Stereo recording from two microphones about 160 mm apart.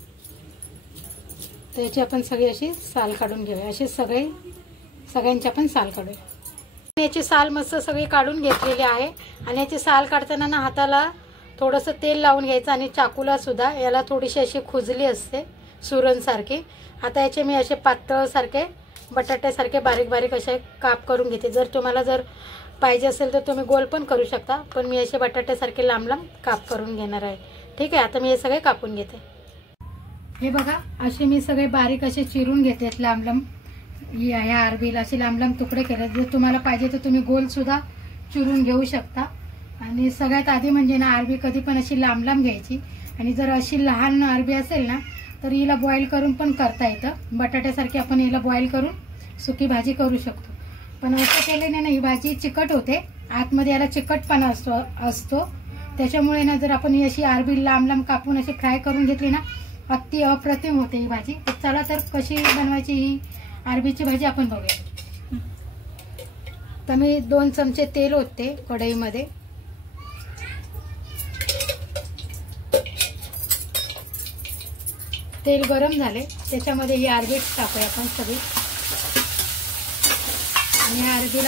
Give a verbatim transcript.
तर याची आपण सगळी अशी साल काढून घेऊया. असे सगळे सगळ्यांची आपण साल काढूया. याची साल मस्त सगळी काढून घेतलेली आहे. आणि याची साल काढताना ना हाताला थोडंसं तेल लावून घ्यायचं आणि चाकूला सुद्धा याला थोडीशी अशी खुजली असते सुरणसारखी. आता याचे मी असे पातळसारखे बटाट्यासारखे बारीक बारीक असे काप करून घेते. जर तुम्हाला जर पाहिजे असेल तर तुम्ही गोल पण करू शकता, पण मी असे बटाट्यासारखे लांब लांब काप करून घेणार आहे. ठीक आहे. आता मी हे सगळे कापून घेते. हे बघा असे मी सगळे बारीक असे चिरून घेतलेत लांब लांब. ह्या अरबीला असे लांब लांब तुकडे केले. जर तुम्हाला पाहिजे तर तुम्ही गोल सुद्धा चिरून घेऊ शकता. आणि सगळ्यात आधी म्हणजे ना अरबी कधी पण अशी लांब लांब घ्यायची. आणि जर अशी लहान अरबी असेल ना तर हिला बॉईल करून पण करता येतं. बटाट्यासारखी आपण हिला बॉईल करून सुकी भाजी करू शकतो. पण असं केल्याने ना ही भाजी चिकट होते. आतमध्ये याला चिकटपणा असतो असतो त्याच्यामुळे ना जर आपण ही अशी अरबी लांब लांब कापून अशी फ्राय करून घेतली ना अति अप्रतिम होते ही भाजी. तर चला तर कशी बनवायची ही अरबीची भाजी आपण बघूया. तर मी दोन चमचे तेल ओतते कढईमध्ये. तेल गरम झाले त्याच्यामध्ये ही अरबी टाकूया आपण सगळी. आणि अरबीला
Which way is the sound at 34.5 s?
80° left.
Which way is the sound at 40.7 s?
65° left (ahead or behind).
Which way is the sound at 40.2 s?
70° left (ahead or behind).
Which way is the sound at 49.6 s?
60° left (ahead or behind).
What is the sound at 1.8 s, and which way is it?
A woman's voice, 70° left (ahead or behind).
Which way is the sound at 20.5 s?
30° left (ahead or behind).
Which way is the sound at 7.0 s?
35° left (ahead or behind).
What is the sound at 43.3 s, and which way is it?
A woman's voice, 65° left (ahead or behind).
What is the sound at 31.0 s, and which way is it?
A woman's voice, 90° left.